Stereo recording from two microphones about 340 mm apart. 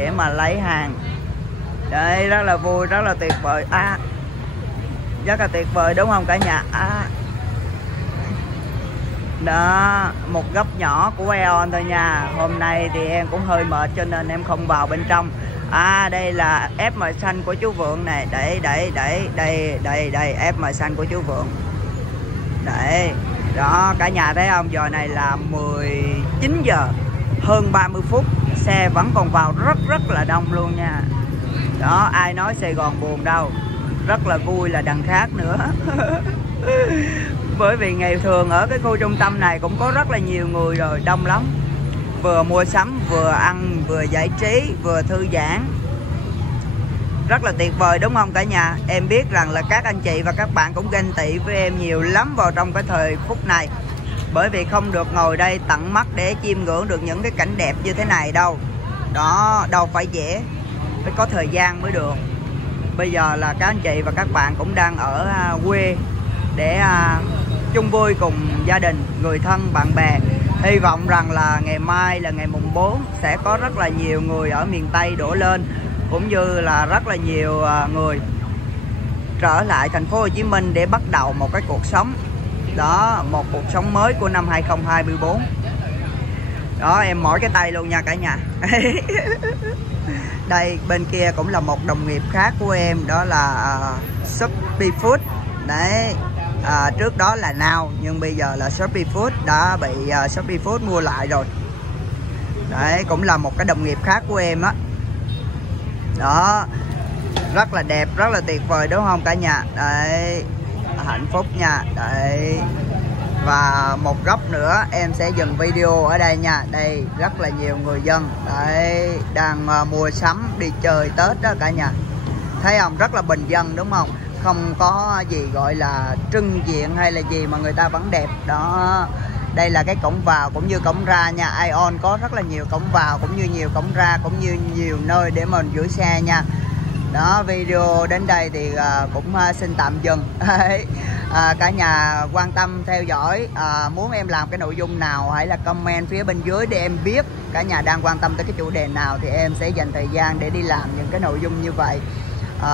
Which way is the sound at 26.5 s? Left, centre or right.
Centre.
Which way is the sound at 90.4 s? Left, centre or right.
Centre.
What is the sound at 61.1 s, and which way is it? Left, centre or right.
Speech, centre.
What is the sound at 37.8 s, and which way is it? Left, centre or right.
Speech, centre.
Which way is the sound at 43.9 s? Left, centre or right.
Centre.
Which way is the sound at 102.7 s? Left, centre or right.
Centre.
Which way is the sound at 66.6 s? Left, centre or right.
Centre.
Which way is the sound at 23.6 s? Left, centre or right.
Centre.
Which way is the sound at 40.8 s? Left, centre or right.
Centre.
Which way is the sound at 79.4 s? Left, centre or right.
Centre.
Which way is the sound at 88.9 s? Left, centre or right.
Right.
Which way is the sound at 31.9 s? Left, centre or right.
Centre.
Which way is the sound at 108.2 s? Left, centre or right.
Centre.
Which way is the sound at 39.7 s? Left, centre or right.
Centre.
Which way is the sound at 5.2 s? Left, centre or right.
Centre.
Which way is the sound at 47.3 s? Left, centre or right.
Centre.